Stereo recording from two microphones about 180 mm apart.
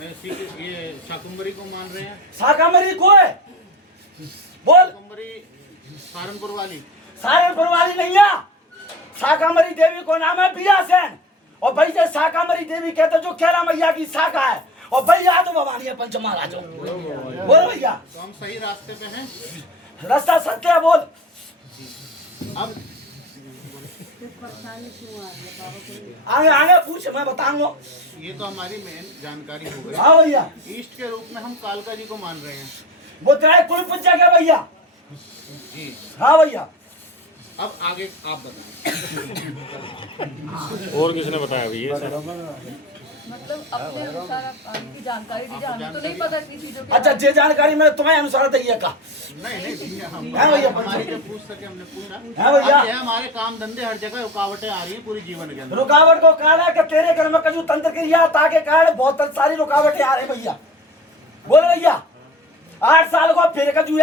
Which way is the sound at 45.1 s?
20° left (ahead or behind).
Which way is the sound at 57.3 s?
10° left (ahead or behind).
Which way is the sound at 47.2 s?
75° right (ahead or behind).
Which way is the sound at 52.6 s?
10° right (ahead or behind).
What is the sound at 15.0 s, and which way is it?
A man's voice, 15° right (ahead or behind).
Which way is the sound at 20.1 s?
5° left (ahead or behind).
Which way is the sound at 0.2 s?
75° left (ahead or behind).